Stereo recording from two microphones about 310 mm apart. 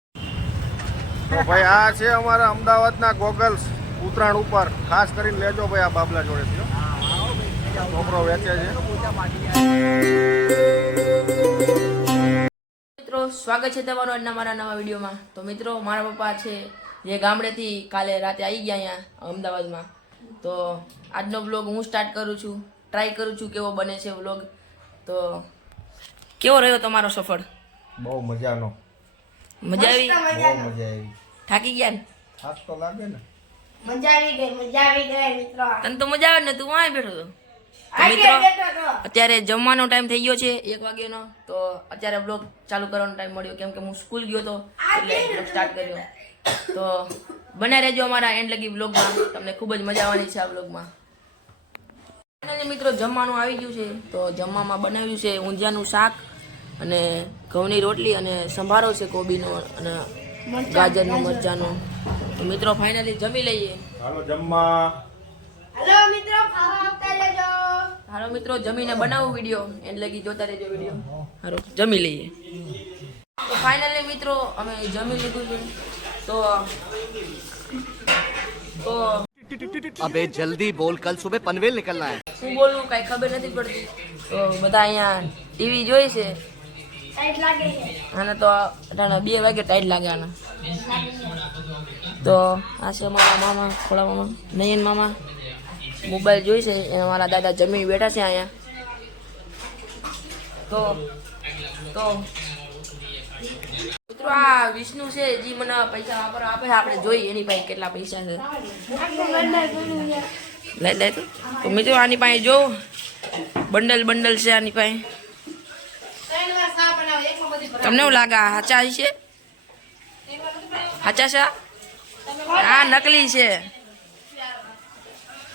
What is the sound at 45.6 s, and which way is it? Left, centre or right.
A man's voice, centre.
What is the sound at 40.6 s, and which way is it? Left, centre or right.
Speech, left.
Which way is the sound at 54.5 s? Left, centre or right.
Centre.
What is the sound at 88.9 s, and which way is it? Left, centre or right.
Speech, centre.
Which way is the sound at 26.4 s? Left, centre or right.
Centre.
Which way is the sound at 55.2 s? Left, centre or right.
Centre.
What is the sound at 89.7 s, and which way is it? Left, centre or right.
Speech, centre.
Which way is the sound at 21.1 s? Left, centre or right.
Centre.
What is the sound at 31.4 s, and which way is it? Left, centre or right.
A woman's voice, centre.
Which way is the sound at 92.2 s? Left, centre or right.
Centre.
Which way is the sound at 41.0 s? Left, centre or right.
Centre.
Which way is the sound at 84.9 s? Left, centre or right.
Centre.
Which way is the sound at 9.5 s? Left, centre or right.
Centre.